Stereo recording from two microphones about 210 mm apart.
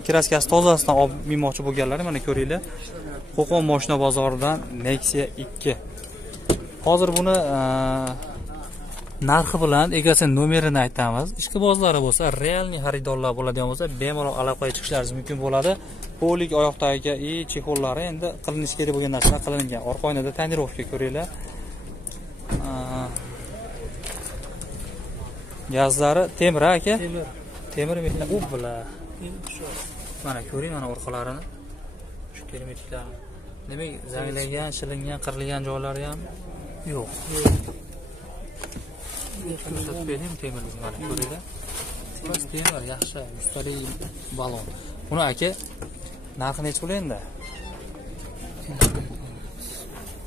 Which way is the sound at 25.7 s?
Centre (ahead or behind).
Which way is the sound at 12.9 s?
5° left (ahead or behind).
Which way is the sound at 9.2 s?
10° left (ahead or behind).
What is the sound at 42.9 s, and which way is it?
Speech, 20° left (ahead or behind).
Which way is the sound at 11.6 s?
30° left (ahead or behind).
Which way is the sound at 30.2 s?
10° left (ahead or behind).